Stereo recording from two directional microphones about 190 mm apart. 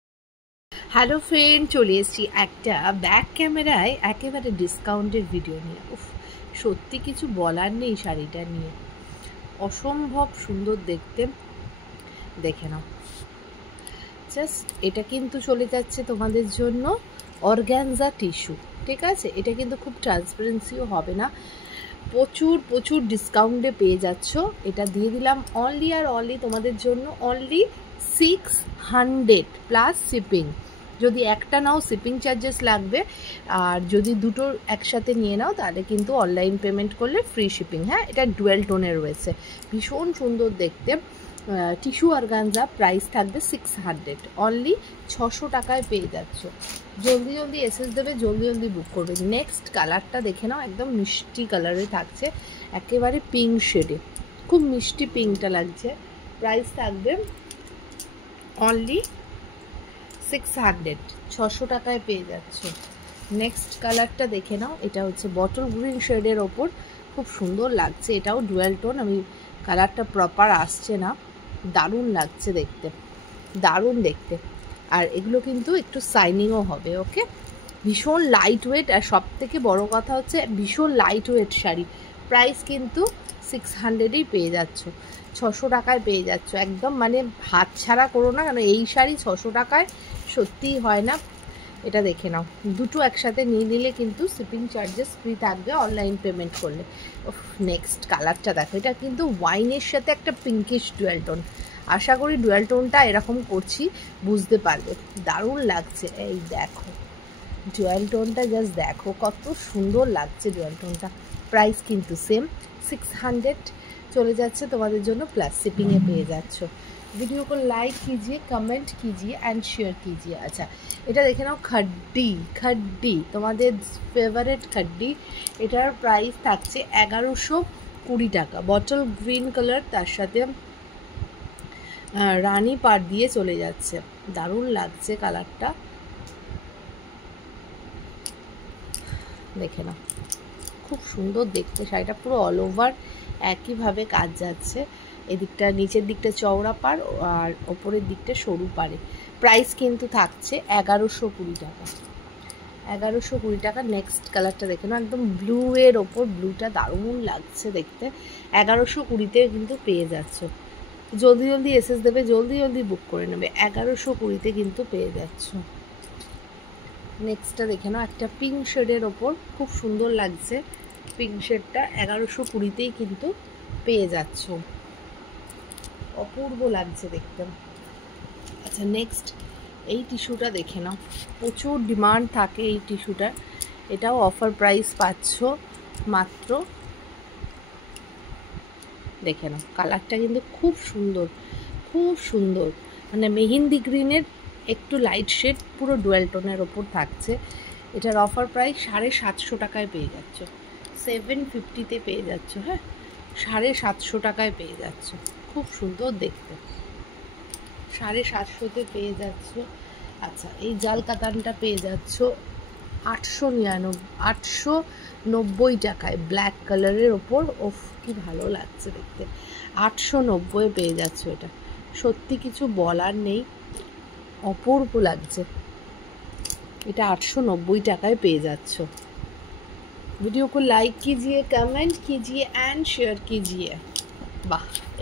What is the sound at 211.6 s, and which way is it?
A woman's voice, 20° left (ahead or behind).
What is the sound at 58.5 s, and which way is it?
A woman's voice, 35° left (ahead or behind).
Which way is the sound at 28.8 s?
25° left (ahead or behind).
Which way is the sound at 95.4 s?
20° left (ahead or behind).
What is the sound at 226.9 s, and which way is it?
A woman's voice, 25° left (ahead or behind).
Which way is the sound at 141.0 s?
25° left (ahead or behind).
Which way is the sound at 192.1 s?
35° left (ahead or behind).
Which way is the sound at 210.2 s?
30° left (ahead or behind).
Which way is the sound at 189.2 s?
25° left (ahead or behind).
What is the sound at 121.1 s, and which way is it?
A woman's voice, 20° left (ahead or behind).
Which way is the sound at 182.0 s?
20° left (ahead or behind).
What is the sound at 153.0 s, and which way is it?
Speech, 20° left (ahead or behind).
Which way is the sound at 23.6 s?
20° left (ahead or behind).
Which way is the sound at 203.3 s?
25° left (ahead or behind).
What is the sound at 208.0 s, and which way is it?
Speech, 30° left (ahead or behind).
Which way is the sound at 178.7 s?
30° left (ahead or behind).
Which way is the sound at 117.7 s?
30° left (ahead or behind).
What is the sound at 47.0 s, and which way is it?
A woman's voice, 25° left (ahead or behind).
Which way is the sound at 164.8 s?
30° left (ahead or behind).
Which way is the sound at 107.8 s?
15° left (ahead or behind).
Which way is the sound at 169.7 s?
35° left (ahead or behind).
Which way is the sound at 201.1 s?
35° left (ahead or behind).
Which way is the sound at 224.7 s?
20° left (ahead or behind).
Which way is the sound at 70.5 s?
25° left (ahead or behind).